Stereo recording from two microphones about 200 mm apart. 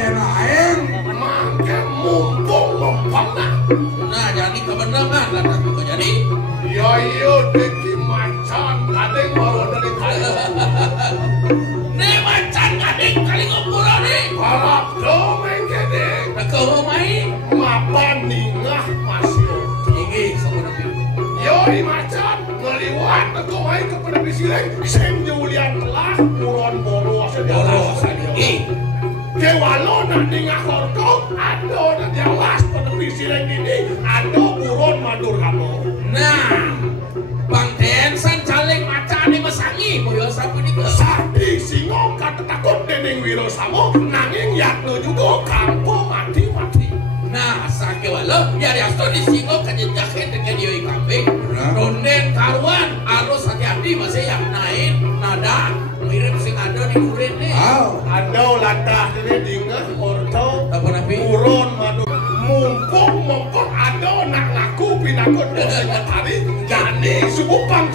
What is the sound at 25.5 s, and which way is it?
Speech, 55° left (ahead or behind).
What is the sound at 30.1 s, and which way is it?
Music, 55° left (ahead or behind).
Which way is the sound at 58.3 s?
55° left (ahead or behind).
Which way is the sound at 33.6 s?
55° left (ahead or behind).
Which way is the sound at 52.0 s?
55° left (ahead or behind).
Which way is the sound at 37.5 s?
55° left (ahead or behind).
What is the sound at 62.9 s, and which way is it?
Music, 55° left (ahead or behind).